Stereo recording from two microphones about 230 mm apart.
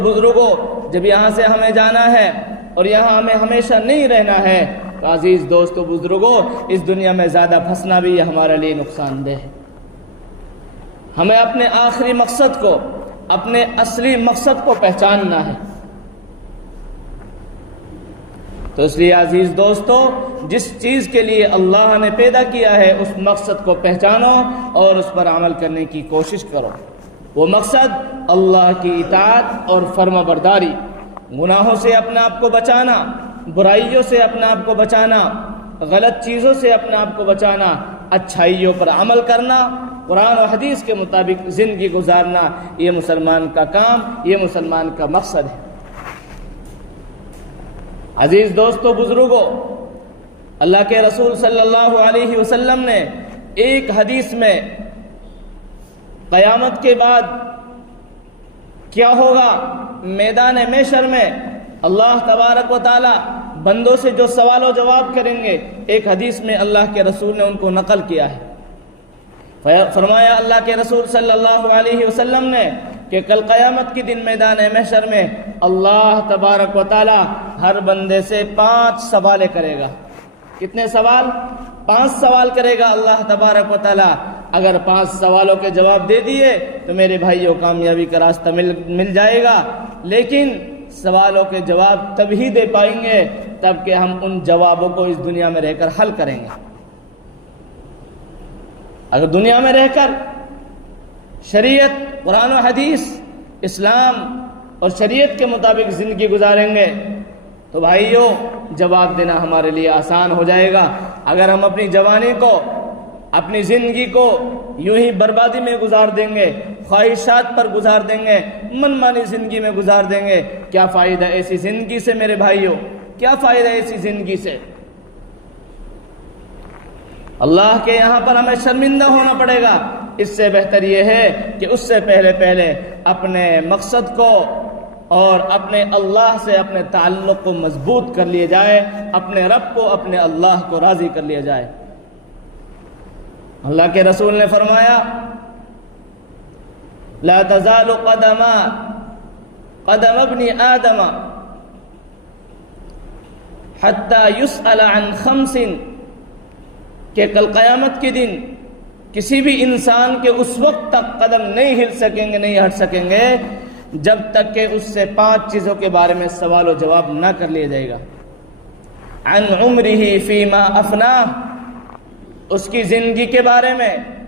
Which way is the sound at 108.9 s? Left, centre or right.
Right.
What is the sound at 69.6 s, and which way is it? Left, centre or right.
A man's voice, right.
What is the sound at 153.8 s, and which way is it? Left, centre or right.
A man's voice, right.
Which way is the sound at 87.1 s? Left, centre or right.
Right.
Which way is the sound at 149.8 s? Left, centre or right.
Right.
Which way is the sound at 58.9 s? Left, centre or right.
Right.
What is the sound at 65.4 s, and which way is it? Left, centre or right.
A man's voice, right.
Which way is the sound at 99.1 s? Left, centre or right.
Right.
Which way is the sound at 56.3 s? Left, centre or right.
Right.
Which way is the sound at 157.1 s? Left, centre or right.
Right.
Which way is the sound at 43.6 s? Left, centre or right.
Right.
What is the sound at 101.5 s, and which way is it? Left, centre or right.
A man's voice, right.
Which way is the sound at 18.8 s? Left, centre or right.
Right.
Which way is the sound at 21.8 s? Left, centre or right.
Right.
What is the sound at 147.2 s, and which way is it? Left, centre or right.
A man's voice, right.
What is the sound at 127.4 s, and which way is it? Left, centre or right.
A man's voice, right.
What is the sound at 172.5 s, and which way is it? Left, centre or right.
A man's voice, right.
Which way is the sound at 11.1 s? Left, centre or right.
Right.